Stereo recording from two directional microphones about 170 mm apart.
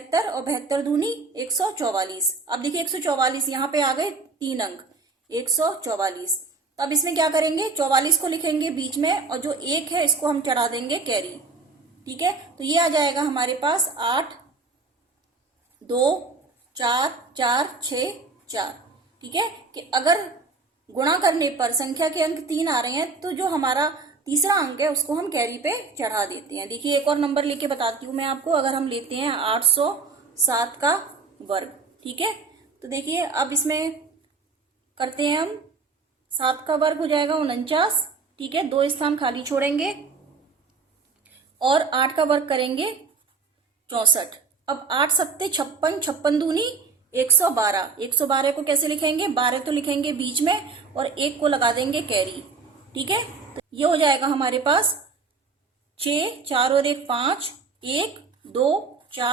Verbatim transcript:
बहत्तर और बहत्तर दूनी एक सौ चौवालीस। अब देखिए एक सौ चौवालीस यहाँ पे आ गए तीन अंक, एक सौ चौवालीस। तो अब इसमें क्या करेंगे, चौवालीस को लिखेंगे बीच में और जो एक है इसको हम चढ़ा देंगे कैरी। ठीक है, तो ये आ जाएगा हमारे पास आठ, दो, चार, चार, छः, चार। ठीक है, कि अगर गुणा करने पर संख्या के अंक तीन आ रहे हैं तो जो हमारा तीसरा अंक है उसको हम कैरी पे चढ़ा देते हैं। देखिए एक और नंबर लेके बताती हूँ मैं आपको। अगर हम लेते हैं आठ सौ सात का वर्ग, ठीक है, तो देखिए अब इसमें करते हैं हम, सात का वर्ग हो जाएगा उनचास। ठीक है, दो स्थान खाली छोड़ेंगे और आठ का वर्ग करेंगे चौसठ। अब आठ सत्ते छप्पन, छप्पन दूनी एक सौ बारह। एक सौ बारह को कैसे लिखेंगे, बारह तो लिखेंगे बीच में और एक को लगा देंगे कैरी। ठीक है, तो ये हो जाएगा हमारे पास छः, चार और एक पाँच, एक, दो,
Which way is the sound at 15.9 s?
25° right (ahead or behind).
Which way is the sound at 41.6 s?
30° right (ahead or behind).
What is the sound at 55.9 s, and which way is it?
Speech, 30° right (ahead or behind).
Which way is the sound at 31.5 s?
30° right (ahead or behind).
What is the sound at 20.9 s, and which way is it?
A woman's voice, 20° right (ahead or behind).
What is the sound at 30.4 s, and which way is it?
A woman's voice, 20° right (ahead or behind).